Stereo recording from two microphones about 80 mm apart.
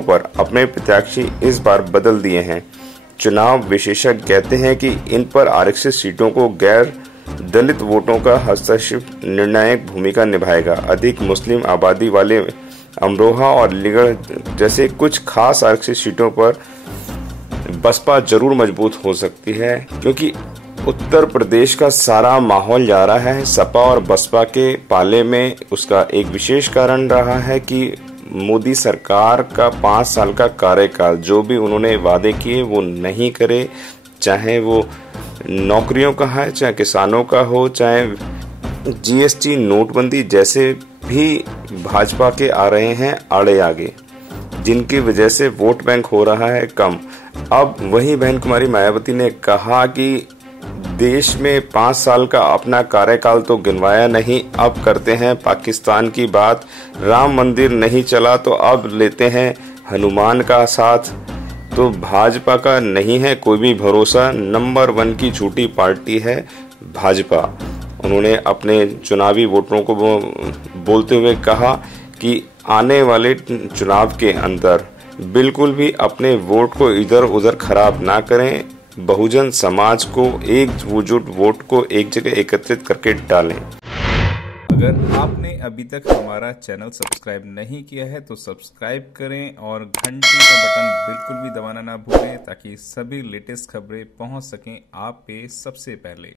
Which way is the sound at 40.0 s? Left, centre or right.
Right.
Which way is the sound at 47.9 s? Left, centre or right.
Right.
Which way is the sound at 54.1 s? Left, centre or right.
Centre.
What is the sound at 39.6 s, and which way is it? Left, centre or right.
Speech, centre.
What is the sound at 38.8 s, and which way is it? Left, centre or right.
Speech, right.